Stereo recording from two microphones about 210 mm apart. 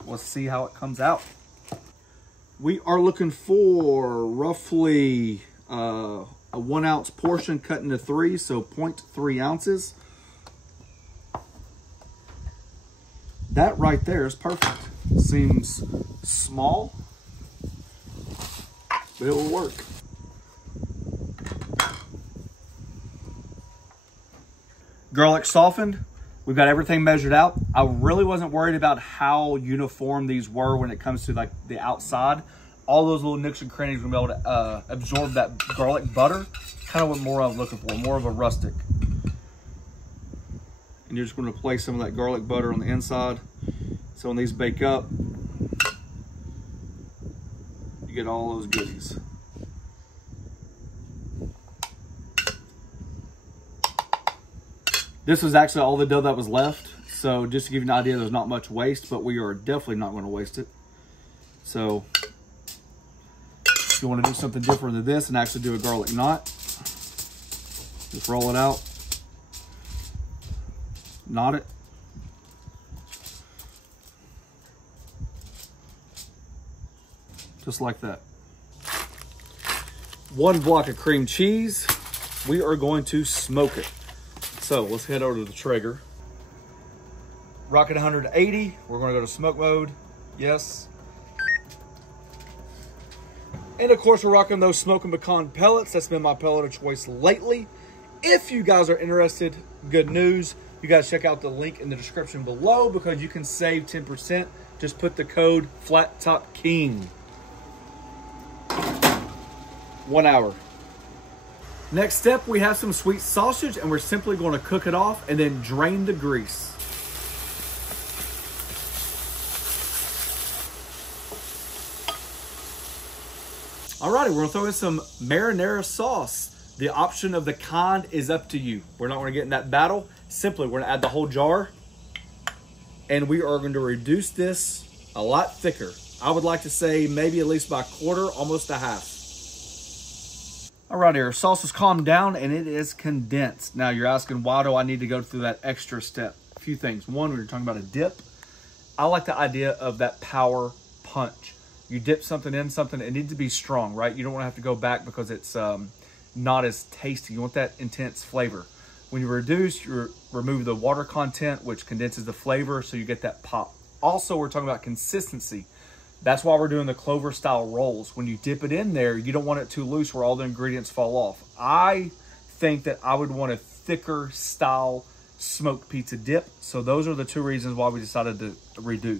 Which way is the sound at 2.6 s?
5° right (ahead or behind).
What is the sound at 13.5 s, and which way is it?
Speech, 10° right (ahead or behind).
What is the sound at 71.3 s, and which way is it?
Speech, 10° right (ahead or behind).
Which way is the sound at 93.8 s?
40° right (ahead or behind).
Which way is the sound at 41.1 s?
5° right (ahead or behind).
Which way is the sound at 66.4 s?
Centre (ahead or behind).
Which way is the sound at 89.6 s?
40° right (ahead or behind).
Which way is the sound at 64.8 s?
15° right (ahead or behind).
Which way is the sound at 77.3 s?
5° right (ahead or behind).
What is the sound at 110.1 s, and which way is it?
A man's voice, 40° right (ahead or behind).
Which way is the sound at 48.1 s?
Centre (ahead or behind).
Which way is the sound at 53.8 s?
10° right (ahead or behind).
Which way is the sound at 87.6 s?
40° right (ahead or behind).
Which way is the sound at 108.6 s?
Centre (ahead or behind).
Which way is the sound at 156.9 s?
5° right (ahead or behind).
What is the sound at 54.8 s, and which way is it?
Speech, 5° right (ahead or behind).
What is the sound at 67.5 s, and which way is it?
Typewriter, centre (ahead or behind).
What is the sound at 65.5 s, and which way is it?
Speech, 5° right (ahead or behind).